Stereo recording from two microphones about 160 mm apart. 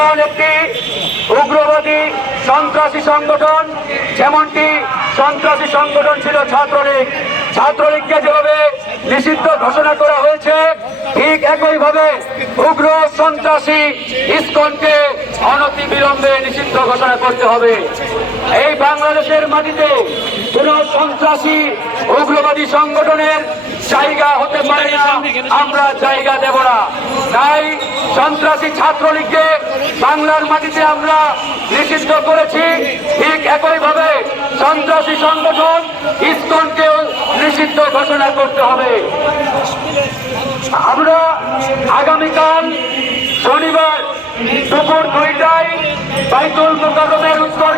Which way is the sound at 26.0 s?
5° left (ahead or behind).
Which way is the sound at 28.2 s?
5° left (ahead or behind).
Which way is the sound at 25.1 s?
20° left (ahead or behind).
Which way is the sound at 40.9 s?
15° left (ahead or behind).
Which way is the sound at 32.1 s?
5° left (ahead or behind).